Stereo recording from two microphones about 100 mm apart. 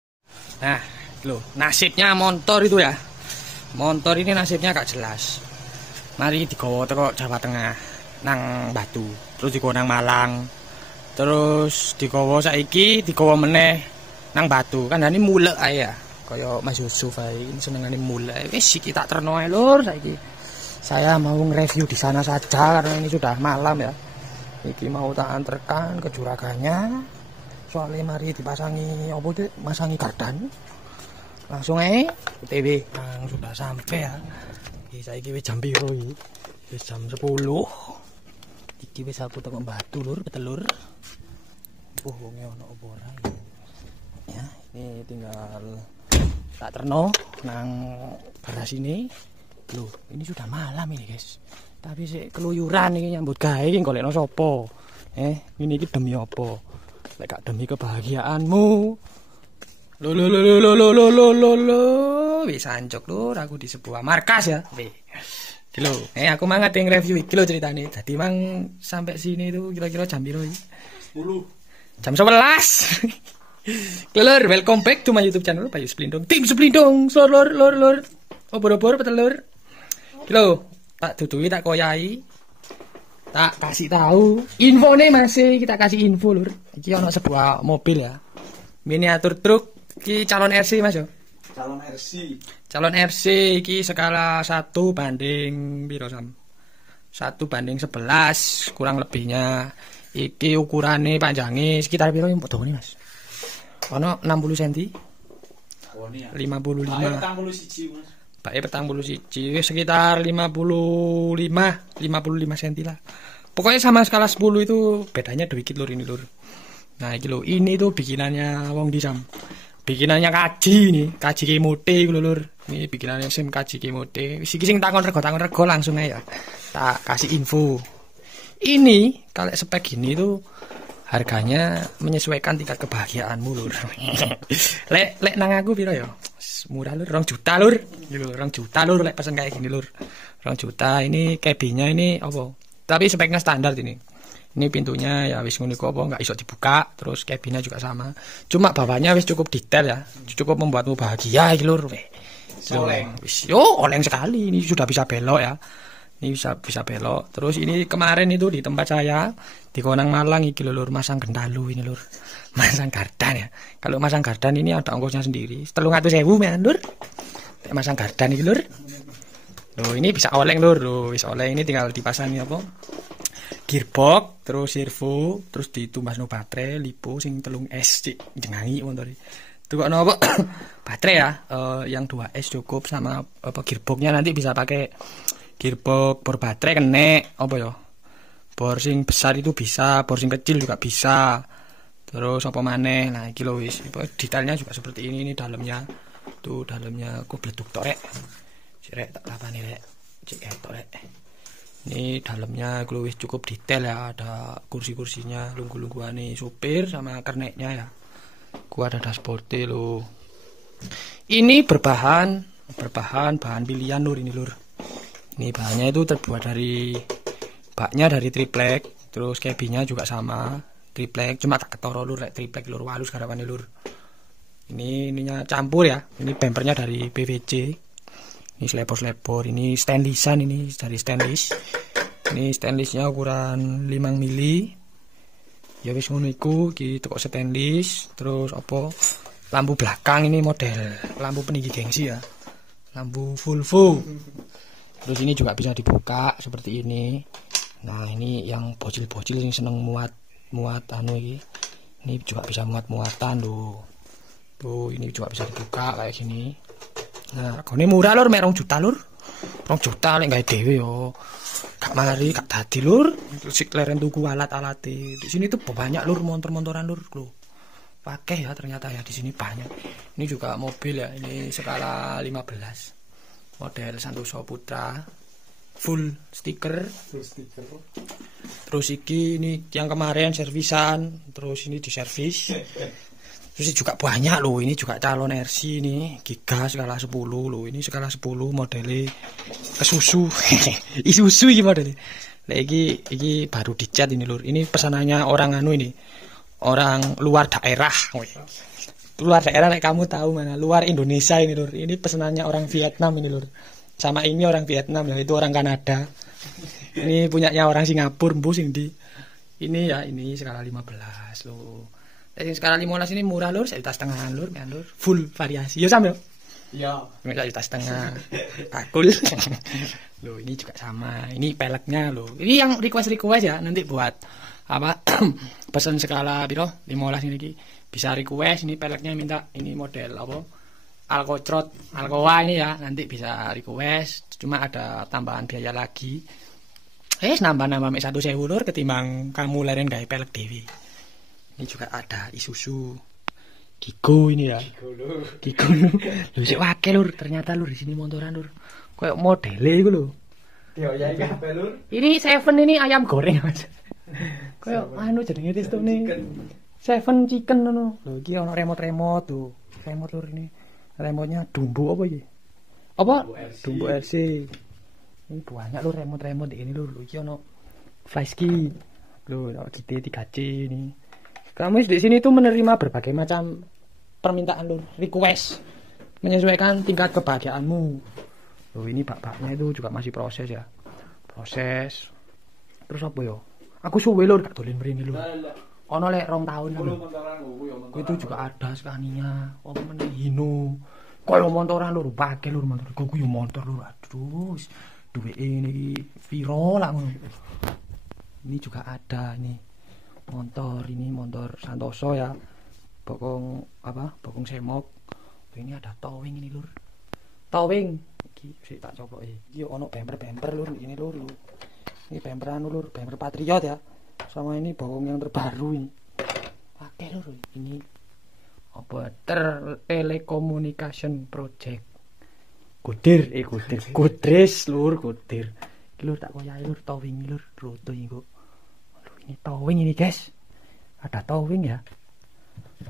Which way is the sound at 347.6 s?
30° left (ahead or behind).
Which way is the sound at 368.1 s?
10° left (ahead or behind).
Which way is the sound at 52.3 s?
30° right (ahead or behind).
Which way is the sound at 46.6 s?
Centre (ahead or behind).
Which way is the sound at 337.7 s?
15° right (ahead or behind).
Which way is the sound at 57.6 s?
70° right (ahead or behind).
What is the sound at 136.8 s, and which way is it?
Speech, 10° right (ahead or behind).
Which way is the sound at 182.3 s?
15° right (ahead or behind).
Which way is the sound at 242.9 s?
45° left (ahead or behind).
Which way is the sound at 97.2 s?
10° right (ahead or behind).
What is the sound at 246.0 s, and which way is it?
Speech, 90° left.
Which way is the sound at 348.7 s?
5° left (ahead or behind).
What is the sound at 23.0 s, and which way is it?
Speech, 30° right (ahead or behind).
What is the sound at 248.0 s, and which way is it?
Speech, 90° left.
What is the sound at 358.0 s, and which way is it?
Speech, 35° left (ahead or behind).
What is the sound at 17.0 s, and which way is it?
Speech, 45° left (ahead or behind).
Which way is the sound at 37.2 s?
25° left (ahead or behind).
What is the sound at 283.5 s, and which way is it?
Speech, 10° right (ahead or behind).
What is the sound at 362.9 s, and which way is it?
A man's voice, 45° left (ahead or behind).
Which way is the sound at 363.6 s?
30° left (ahead or behind).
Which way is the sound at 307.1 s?
15° left (ahead or behind).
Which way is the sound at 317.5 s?
15° right (ahead or behind).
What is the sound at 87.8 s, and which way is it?
Speech, 85° left.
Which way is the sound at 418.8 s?
5° left (ahead or behind).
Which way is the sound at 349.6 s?
20° left (ahead or behind).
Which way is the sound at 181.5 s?
15° right (ahead or behind).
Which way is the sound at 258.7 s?
45° right (ahead or behind).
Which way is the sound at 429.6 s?
Centre (ahead or behind).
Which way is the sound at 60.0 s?
5° right (ahead or behind).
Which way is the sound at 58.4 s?
40° right (ahead or behind).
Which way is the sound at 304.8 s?
30° left (ahead or behind).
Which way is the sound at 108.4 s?
10° right (ahead or behind).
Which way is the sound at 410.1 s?
35° left (ahead or behind).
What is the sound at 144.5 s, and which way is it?
Speech, 20° left (ahead or behind).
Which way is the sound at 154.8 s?
5° right (ahead or behind).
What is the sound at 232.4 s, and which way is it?
Speech, 25° right (ahead or behind).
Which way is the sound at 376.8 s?
35° left (ahead or behind).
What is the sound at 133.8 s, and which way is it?
Speech, centre (ahead or behind).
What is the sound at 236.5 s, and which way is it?
Speech, centre (ahead or behind).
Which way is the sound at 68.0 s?
20° left (ahead or behind).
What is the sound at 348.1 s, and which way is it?
Speech, 45° left (ahead or behind).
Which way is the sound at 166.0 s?
15° left (ahead or behind).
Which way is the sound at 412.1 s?
15° left (ahead or behind).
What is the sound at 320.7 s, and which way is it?
Speech, 25° right (ahead or behind).